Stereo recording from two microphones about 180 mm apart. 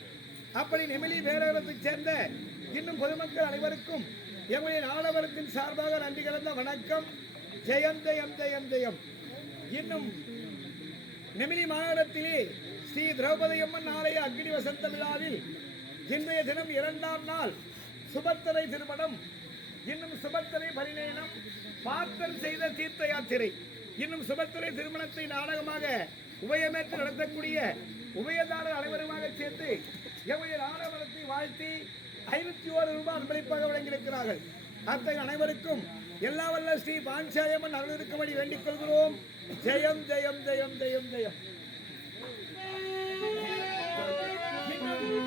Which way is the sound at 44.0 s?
15° left (ahead or behind).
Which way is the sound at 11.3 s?
15° left (ahead or behind).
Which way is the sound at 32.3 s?
15° left (ahead or behind).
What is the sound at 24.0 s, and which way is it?
A man's voice, 5° left (ahead or behind).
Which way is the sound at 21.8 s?
10° left (ahead or behind).